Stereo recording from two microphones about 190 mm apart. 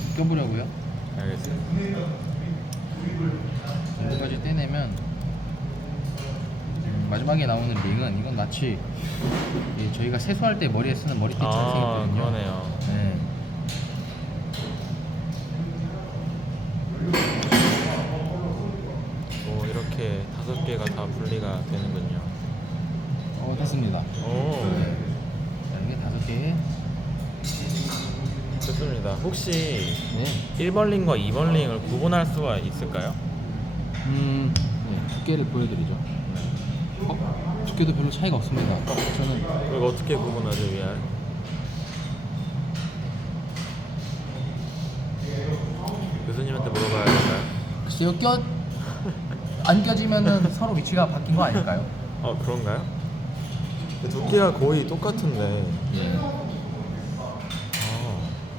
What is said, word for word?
껴보려고요? 알겠어요. 정도까지 떼내면 음, 마지막에 나오는 링은 이건 마치 예, 저희가 세수할 때 머리에 쓰는 머리띠처럼 아, 생겼거든요. 그러네요. 네. 오, 이렇게 다섯 개가 다 분리가 되는군요. 어, 됐습니다. 오. 네. 자, 이게 다섯 개. 좋습니다. 혹시 네. 일 번 링과 이 번 링을 구분할 수가 있을까요? 음, 네, 두께를 보여드리죠. 네. 어? 두께도 별로 차이가 없습니다. 어, 저는 이거 어떻게 구분하죠, 위알? 교수님한테 물어봐야 될까요? 글쎄요, 껴... 안 껴지면은 서로 위치가 바뀐 거 아닐까요? 어, 그런가요? 두께가 거의 똑같은데. 네.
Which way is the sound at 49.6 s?
20° left (ahead or behind).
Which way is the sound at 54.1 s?
15° left (ahead or behind).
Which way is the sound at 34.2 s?
35° left (ahead or behind).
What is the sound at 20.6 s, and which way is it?
Speech, centre (ahead or behind).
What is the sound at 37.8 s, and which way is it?
A man's voice, 30° left (ahead or behind).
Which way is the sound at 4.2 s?
50° left (ahead or behind).